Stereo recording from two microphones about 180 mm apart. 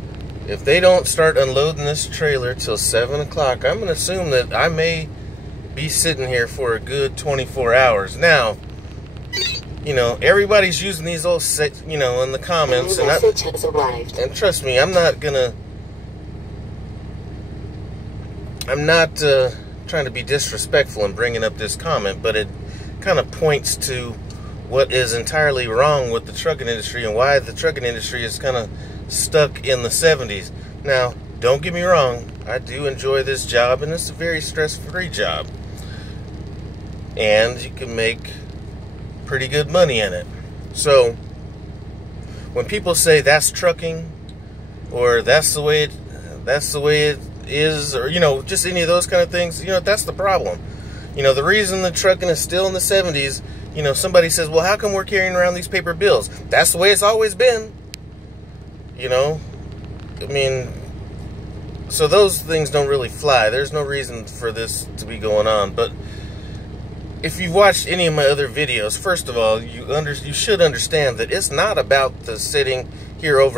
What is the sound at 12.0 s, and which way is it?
Speech, 10° right (ahead or behind).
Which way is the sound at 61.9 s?
10° left (ahead or behind).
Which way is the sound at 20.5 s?
15° left (ahead or behind).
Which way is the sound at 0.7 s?
10° left (ahead or behind).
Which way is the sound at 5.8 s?
10° left (ahead or behind).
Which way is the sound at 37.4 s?
10° left (ahead or behind).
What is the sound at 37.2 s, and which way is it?
Speech, 10° right (ahead or behind).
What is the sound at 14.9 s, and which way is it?
Speech, 5° right (ahead or behind).